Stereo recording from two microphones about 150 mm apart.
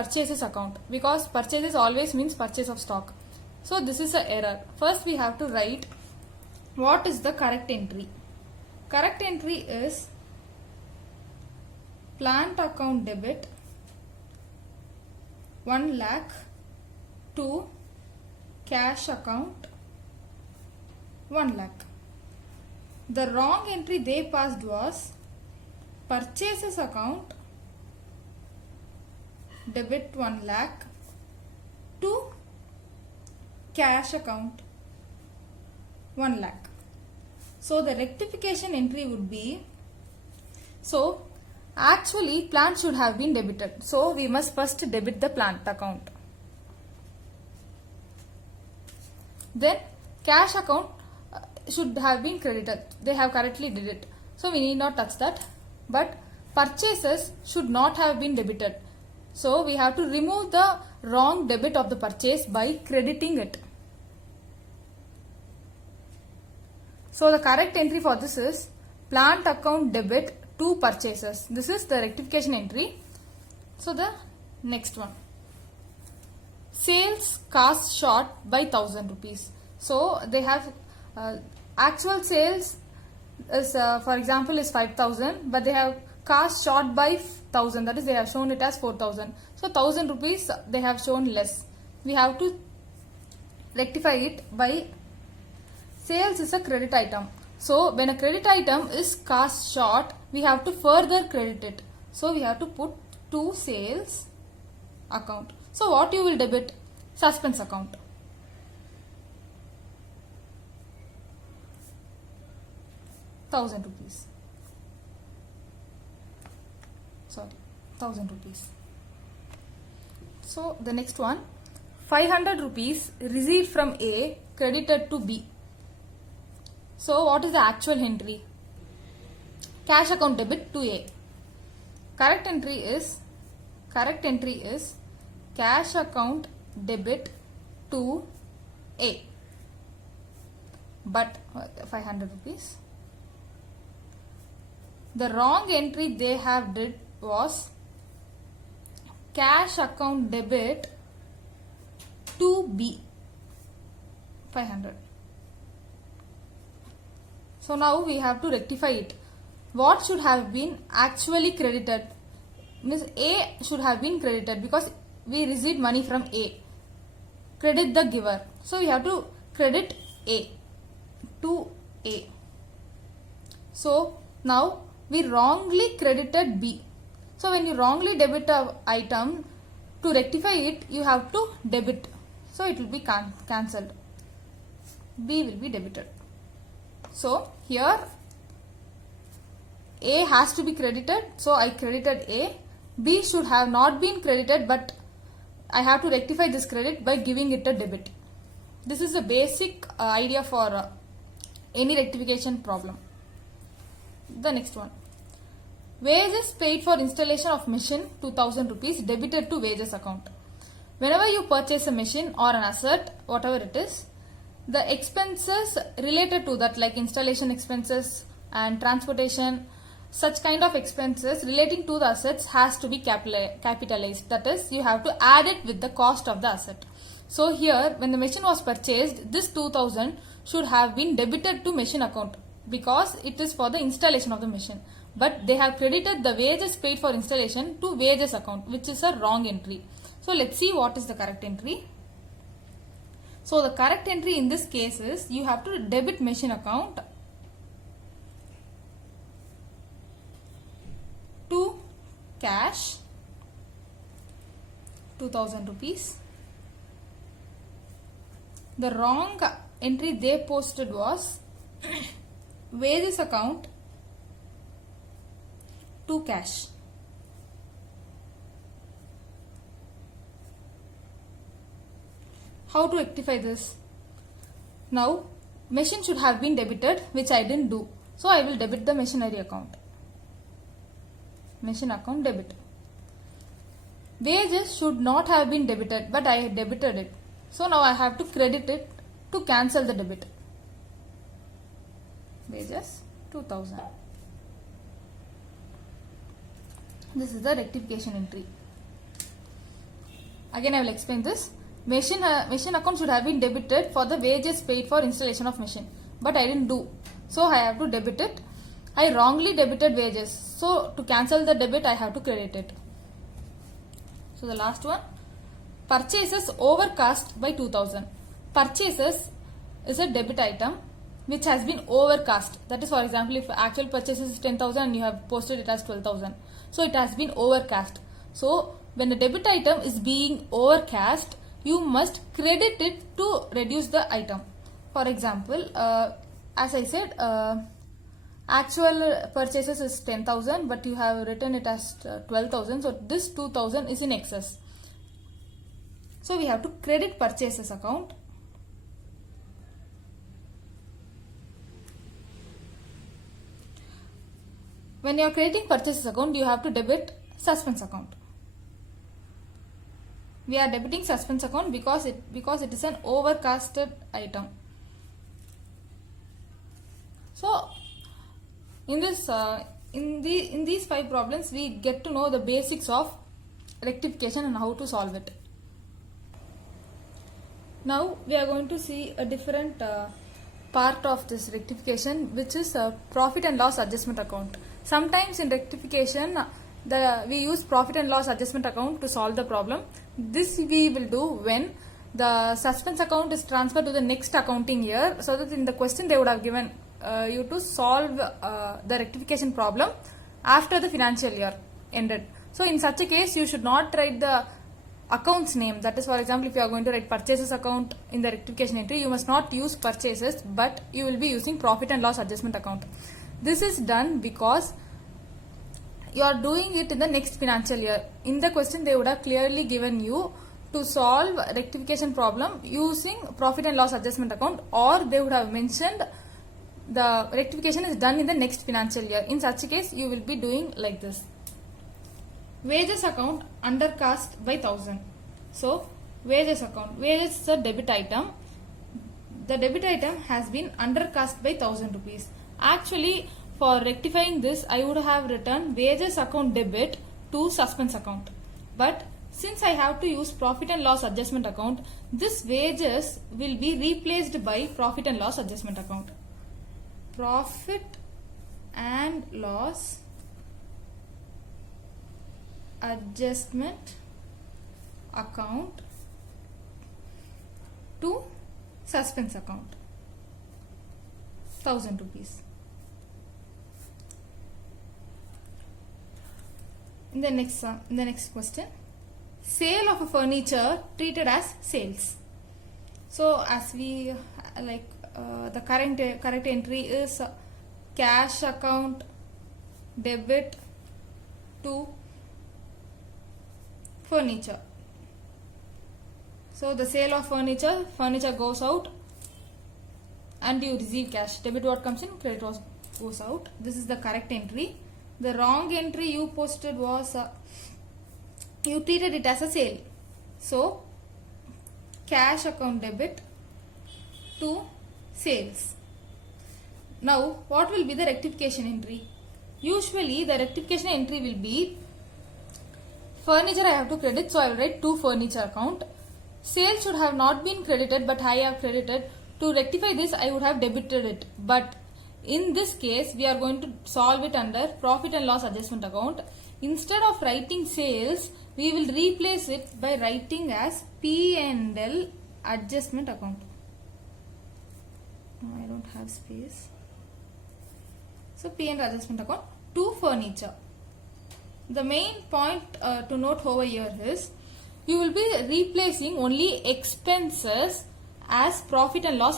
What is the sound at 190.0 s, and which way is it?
A woman's voice, 30° right (ahead or behind).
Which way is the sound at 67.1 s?
15° right (ahead or behind).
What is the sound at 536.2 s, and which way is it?
A woman's voice, 40° right (ahead or behind).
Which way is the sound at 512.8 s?
60° right (ahead or behind).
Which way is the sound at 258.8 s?
40° right (ahead or behind).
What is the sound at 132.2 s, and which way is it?
A woman's voice, 25° right (ahead or behind).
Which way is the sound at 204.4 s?
30° right (ahead or behind).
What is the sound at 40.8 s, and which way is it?
A woman's voice, 40° right (ahead or behind).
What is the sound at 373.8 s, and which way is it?
A woman's voice, 25° right (ahead or behind).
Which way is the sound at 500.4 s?
45° right (ahead or behind).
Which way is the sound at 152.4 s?
35° right (ahead or behind).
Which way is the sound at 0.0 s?
30° right (ahead or behind).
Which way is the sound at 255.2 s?
35° right (ahead or behind).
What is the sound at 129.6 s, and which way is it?
A woman's voice, 30° right (ahead or behind).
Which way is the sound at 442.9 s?
45° right (ahead or behind).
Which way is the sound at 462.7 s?
55° right (ahead or behind).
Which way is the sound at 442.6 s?
45° right (ahead or behind).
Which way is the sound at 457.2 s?
60° right (ahead or behind).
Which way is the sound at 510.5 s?
65° right (ahead or behind).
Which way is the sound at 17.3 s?
50° right (ahead or behind).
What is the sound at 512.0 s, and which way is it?
Speech, 55° right (ahead or behind).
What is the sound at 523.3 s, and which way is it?
A woman's voice, 35° right (ahead or behind).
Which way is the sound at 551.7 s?
45° right (ahead or behind).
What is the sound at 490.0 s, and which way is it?
Speech, 55° right (ahead or behind).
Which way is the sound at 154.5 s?
35° right (ahead or behind).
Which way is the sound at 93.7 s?
20° right (ahead or behind).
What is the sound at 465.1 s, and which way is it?
A woman's voice, 60° right (ahead or behind).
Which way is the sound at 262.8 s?
35° right (ahead or behind).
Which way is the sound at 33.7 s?
50° right (ahead or behind).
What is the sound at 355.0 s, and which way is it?
A woman's voice, 35° right (ahead or behind).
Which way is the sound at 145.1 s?
30° right (ahead or behind).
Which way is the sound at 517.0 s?
55° right (ahead or behind).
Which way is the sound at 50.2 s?
30° right (ahead or behind).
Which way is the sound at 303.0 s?
25° right (ahead or behind).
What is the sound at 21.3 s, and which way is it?
A woman's voice, 50° right (ahead or behind).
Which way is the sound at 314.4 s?
35° right (ahead or behind).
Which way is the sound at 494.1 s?
55° right (ahead or behind).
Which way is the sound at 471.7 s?
60° right (ahead or behind).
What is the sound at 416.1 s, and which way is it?
A woman's voice, 20° right (ahead or behind).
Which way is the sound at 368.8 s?
30° right (ahead or behind).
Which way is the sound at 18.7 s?
45° right (ahead or behind).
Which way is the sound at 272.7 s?
40° right (ahead or behind).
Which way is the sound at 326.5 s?
35° right (ahead or behind).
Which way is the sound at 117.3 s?
30° right (ahead or behind).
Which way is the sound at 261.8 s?
35° right (ahead or behind).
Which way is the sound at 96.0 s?
25° right (ahead or behind).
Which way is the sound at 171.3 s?
30° right (ahead or behind).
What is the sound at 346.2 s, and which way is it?
A woman's voice, 40° right (ahead or behind).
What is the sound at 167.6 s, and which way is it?
A woman's voice, 30° right (ahead or behind).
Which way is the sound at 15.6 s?
50° right (ahead or behind).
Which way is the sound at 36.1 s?
55° right (ahead or behind).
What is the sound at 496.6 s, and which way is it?
A woman's voice, 55° right (ahead or behind).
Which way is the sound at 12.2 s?
45° right (ahead or behind).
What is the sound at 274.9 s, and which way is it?
A woman's voice, 35° right (ahead or behind).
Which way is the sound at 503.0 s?
50° right (ahead or behind).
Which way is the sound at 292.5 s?
25° right (ahead or behind).